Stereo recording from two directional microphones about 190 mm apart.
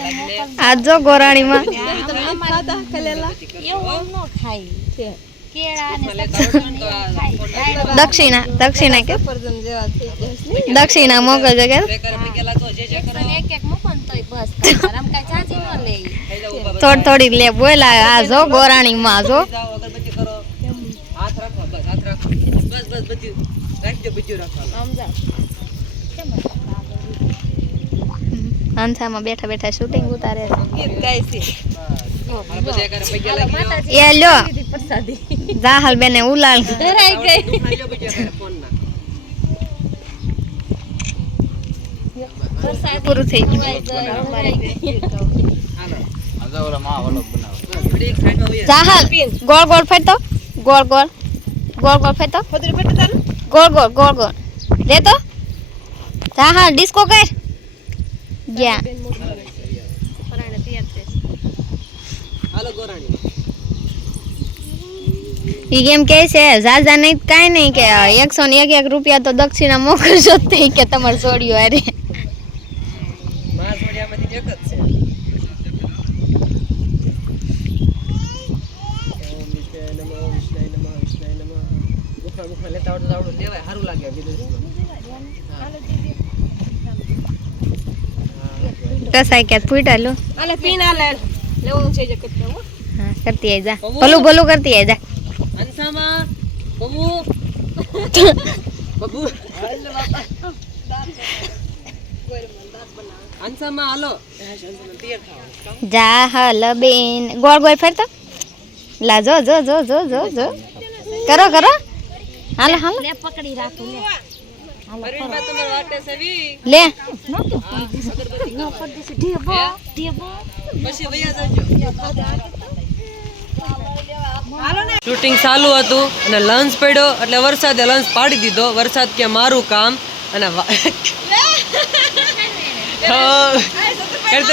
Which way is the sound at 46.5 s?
5° left (ahead or behind).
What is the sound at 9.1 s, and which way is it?
Speech, 25° left (ahead or behind).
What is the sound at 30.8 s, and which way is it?
Speech, 30° right (ahead or behind).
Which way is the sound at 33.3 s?
50° left (ahead or behind).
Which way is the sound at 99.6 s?
40° left (ahead or behind).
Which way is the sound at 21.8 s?
70° right (ahead or behind).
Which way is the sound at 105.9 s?
10° right (ahead or behind).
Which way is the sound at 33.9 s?
15° right (ahead or behind).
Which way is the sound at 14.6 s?
10° right (ahead or behind).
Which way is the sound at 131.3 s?
50° right (ahead or behind).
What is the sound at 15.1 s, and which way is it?
Speech, 35° right (ahead or behind).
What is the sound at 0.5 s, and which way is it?
A man's voice, 10° right (ahead or behind).